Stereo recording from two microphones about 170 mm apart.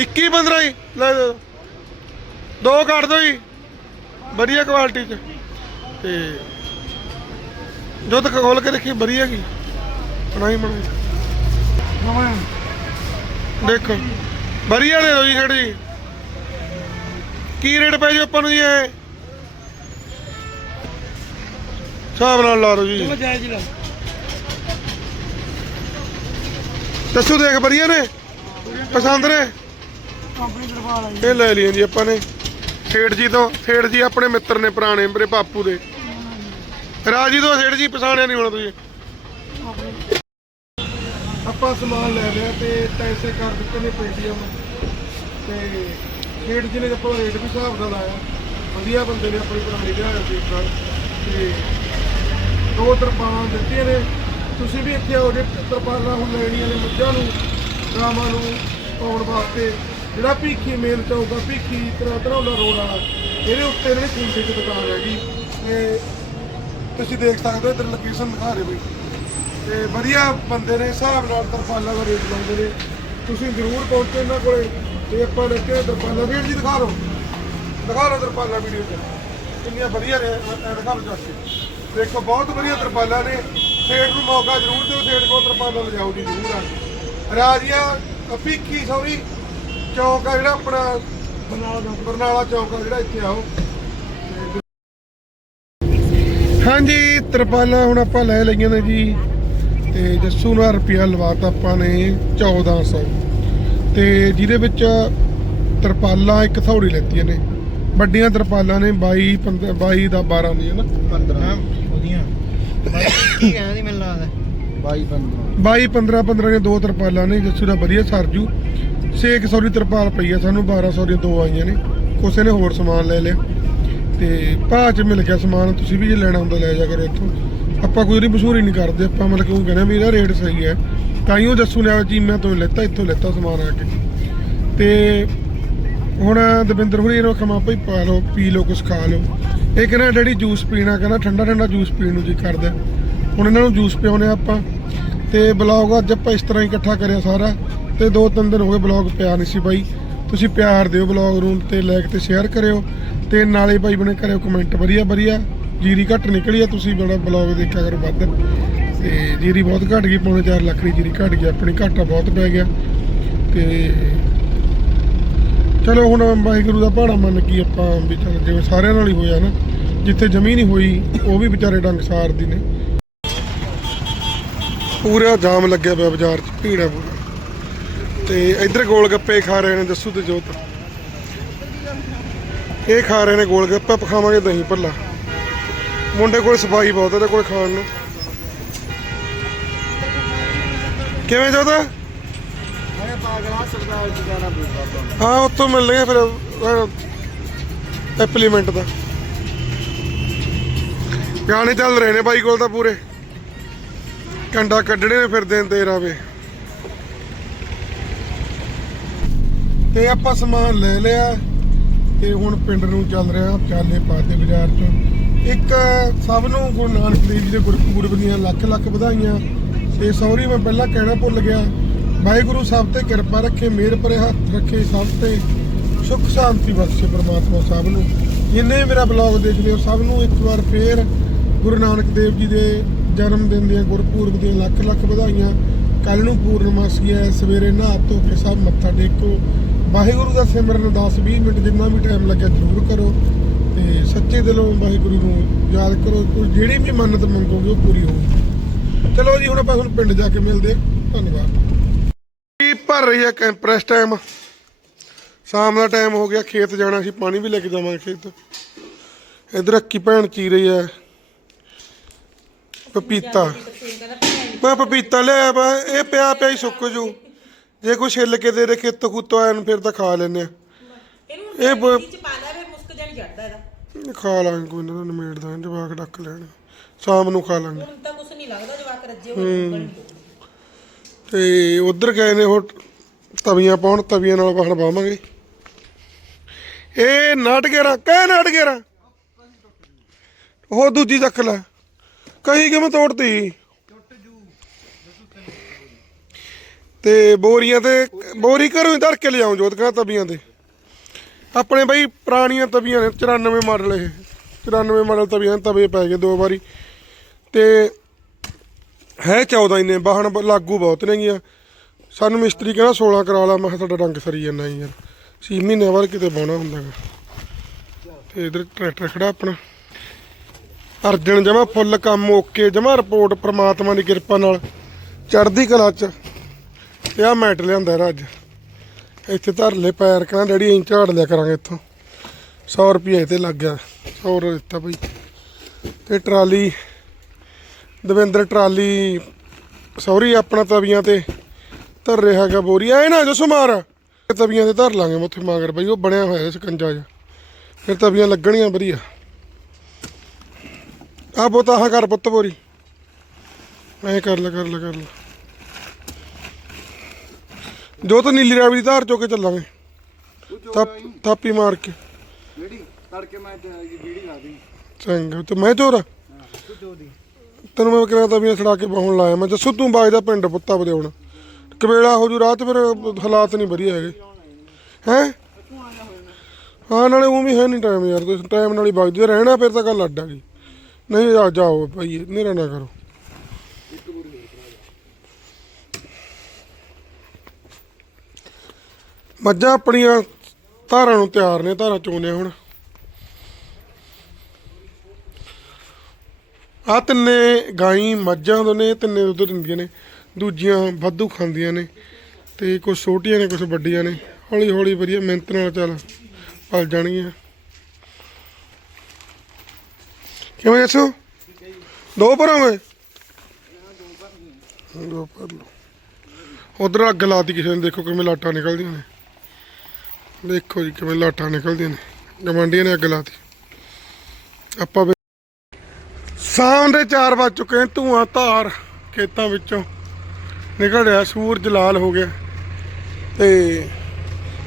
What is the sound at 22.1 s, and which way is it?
A man's voice, 10° left (ahead or behind).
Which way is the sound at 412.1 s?
15° left (ahead or behind).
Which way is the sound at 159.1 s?
Centre (ahead or behind).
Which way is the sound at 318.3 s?
5° left (ahead or behind).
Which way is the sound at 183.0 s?
10° left (ahead or behind).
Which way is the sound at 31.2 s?
10° left (ahead or behind).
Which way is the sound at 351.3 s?
5° left (ahead or behind).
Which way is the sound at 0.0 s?
10° left (ahead or behind).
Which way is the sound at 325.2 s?
15° left (ahead or behind).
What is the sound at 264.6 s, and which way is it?
A man's voice, centre (ahead or behind).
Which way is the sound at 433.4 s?
20° left (ahead or behind).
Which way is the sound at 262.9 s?
5° left (ahead or behind).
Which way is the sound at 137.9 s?
Centre (ahead or behind).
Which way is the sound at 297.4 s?
5° left (ahead or behind).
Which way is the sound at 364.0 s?
5° left (ahead or behind).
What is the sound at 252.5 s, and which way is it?
Speech, 20° left (ahead or behind).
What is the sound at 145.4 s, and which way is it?
Speech, centre (ahead or behind).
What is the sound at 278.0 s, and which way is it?
A woman's voice, 30° left (ahead or behind).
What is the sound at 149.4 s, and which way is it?
Speech, centre (ahead or behind).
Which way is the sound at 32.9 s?
15° left (ahead or behind).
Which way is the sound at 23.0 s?
55° left (ahead or behind).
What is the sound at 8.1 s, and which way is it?
A man's voice, 10° left (ahead or behind).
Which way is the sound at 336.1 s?
15° left (ahead or behind).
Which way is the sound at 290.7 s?
15° left (ahead or behind).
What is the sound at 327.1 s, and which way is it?
A man's voice, 10° left (ahead or behind).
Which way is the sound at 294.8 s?
10° left (ahead or behind).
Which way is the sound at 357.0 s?
Centre (ahead or behind).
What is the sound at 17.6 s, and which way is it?
A man's voice, 10° left (ahead or behind).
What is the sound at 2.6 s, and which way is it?
A man's voice, 10° left (ahead or behind).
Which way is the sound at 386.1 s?
15° left (ahead or behind).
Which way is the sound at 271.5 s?
Centre (ahead or behind).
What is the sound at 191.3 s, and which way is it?
Speech, 10° left (ahead or behind).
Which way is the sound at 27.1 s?
20° left (ahead or behind).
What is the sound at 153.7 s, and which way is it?
Speech, centre (ahead or behind).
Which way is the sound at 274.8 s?
Centre (ahead or behind).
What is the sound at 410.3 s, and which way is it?
Speech, 30° left (ahead or behind).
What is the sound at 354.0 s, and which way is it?
Speech, 5° left (ahead or behind).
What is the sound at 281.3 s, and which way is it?
A man's voice, 5° left (ahead or behind).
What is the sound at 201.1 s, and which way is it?
A man's voice, centre (ahead or behind).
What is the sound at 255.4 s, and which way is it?
A man's voice, 15° left (ahead or behind).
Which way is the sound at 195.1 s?
10° left (ahead or behind).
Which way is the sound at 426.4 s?
15° left (ahead or behind).